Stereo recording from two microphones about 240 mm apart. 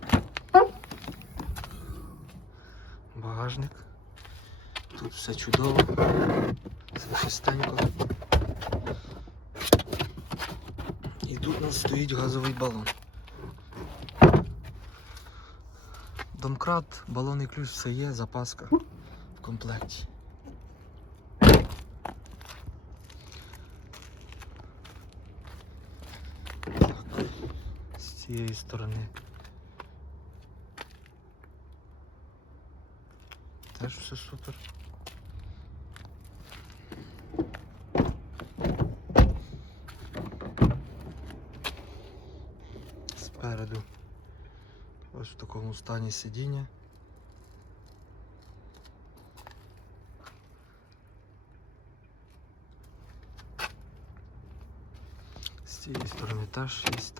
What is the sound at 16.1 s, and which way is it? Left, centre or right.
Speech, centre.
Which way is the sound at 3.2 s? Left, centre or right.
Centre.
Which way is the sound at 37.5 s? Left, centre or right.
Centre.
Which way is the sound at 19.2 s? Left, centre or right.
Centre.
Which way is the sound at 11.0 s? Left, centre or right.
Left.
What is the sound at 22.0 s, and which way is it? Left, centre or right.
Walk, centre.